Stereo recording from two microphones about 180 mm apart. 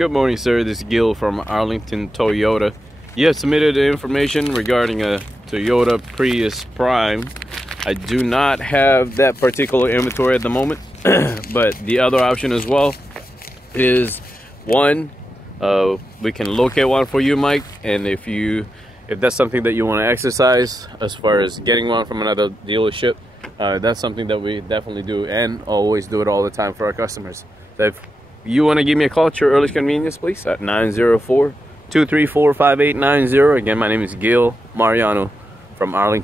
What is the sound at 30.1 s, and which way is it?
Speech, 15° left (ahead or behind).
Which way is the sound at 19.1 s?
5° right (ahead or behind).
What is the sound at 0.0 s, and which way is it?
Speech, centre (ahead or behind).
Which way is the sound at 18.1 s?
5° left (ahead or behind).